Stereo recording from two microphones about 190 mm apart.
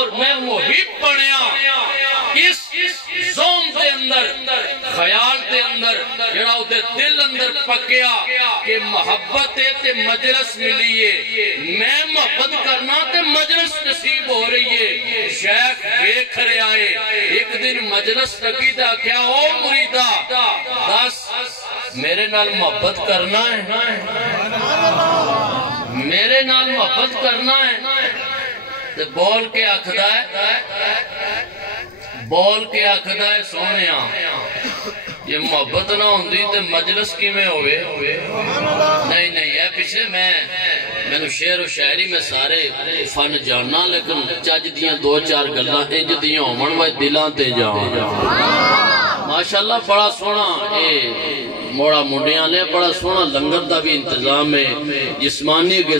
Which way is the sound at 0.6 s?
55° right (ahead or behind).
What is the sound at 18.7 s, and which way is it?
A man's voice, 55° right (ahead or behind).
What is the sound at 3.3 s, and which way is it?
A man's voice, 60° right (ahead or behind).